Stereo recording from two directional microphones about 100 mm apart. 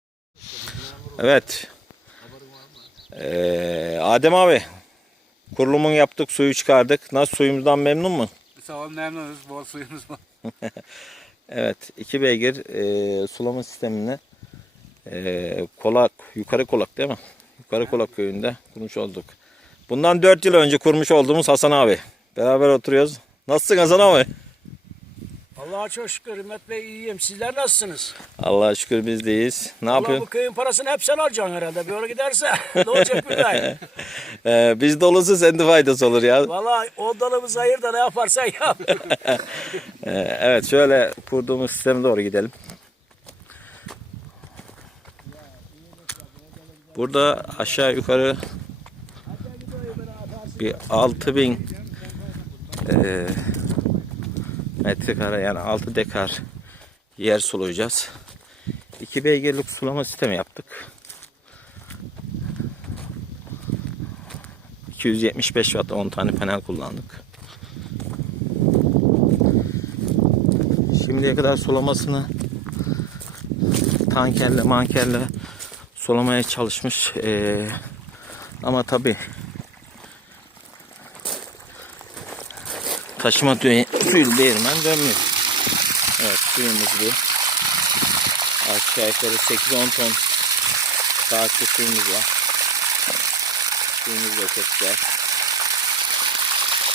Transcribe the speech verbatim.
Evet. Ee, Adem abi, kurulumunu yaptık, suyu çıkardık. Nasıl, suyumuzdan memnun mu? Sağ olun, memnunuz. Bol suyumuz var. Evet, iki beygir e, sulama sistemini e, Kolak, yukarı Kolak değil mi? Yukarı Kolak köyünde kurmuş olduk. Bundan dört yıl önce kurmuş olduğumuz Hasan abi. Beraber oturuyoruz. Nasılsın Hasan abi? Allah'a çok şükür Ümmet Bey, iyiyim. Sizler nasılsınız? Allah'a şükür biz de iyiyiz. Ne yapıyorsun? Bu köyün parasını hep sen alacaksın herhalde. Bir oraya giderse ne olacak bir ee, biz dolusu sende faydası olur ya. Vallahi o dalımız hayır da ne yaparsan yap. ee, evet, şöyle kurduğumuz sisteme doğru gidelim. Burada aşağı yukarı bir altı bin e, metrekare, yani altı dekar yer sulayacağız. iki beygirlik sulama sistemi yaptık. iki yüz yetmiş beş watt on tane panel kullandık. Şimdiye kadar sulamasını tankerle mankerle sulamaya çalışmış. Ee, ama tabi taşıma suyun değirmen dönmüyor. Evet, suyumuz bu. Aşağı yukarı sekiz on ton saatlik suyumuz var. Suyumuz da çok güzel.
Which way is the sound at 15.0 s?
15° left (ahead or behind).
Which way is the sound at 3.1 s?
Centre (ahead or behind).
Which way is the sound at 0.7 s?
Centre (ahead or behind).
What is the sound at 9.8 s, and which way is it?
Speech, 5° left (ahead or behind).